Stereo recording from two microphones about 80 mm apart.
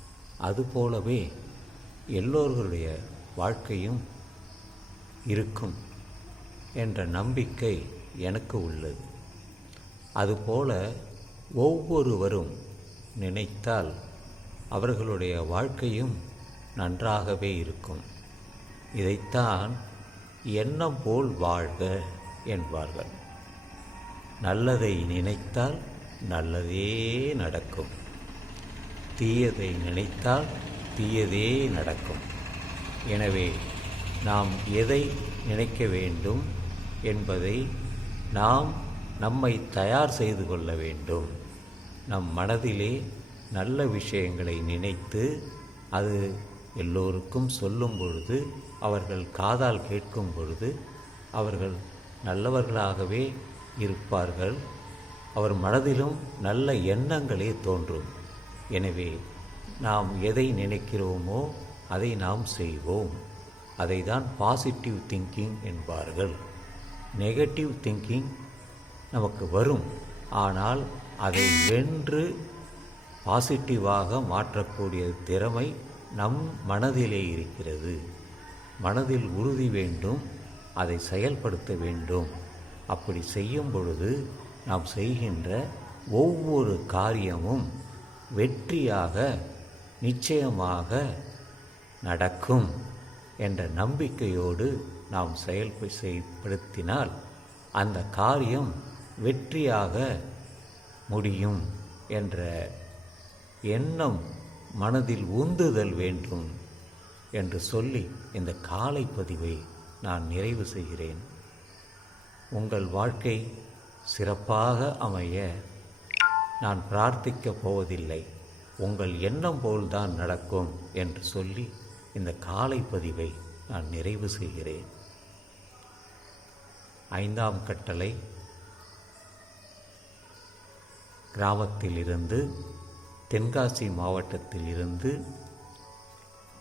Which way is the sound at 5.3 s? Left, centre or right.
Centre.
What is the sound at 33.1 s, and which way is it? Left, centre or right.
A man's voice, centre.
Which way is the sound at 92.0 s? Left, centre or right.
Centre.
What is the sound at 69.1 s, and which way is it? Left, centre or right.
A man's voice, centre.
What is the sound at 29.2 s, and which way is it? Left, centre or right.
A man's voice, centre.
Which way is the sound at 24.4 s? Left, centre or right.
Centre.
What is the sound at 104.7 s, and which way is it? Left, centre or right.
A man's voice, centre.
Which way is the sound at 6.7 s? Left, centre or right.
Centre.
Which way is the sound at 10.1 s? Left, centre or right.
Centre.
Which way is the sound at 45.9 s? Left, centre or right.
Centre.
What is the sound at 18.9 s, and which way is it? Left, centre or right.
A man's voice, centre.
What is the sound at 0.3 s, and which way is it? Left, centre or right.
A man's voice, centre.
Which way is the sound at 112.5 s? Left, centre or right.
Centre.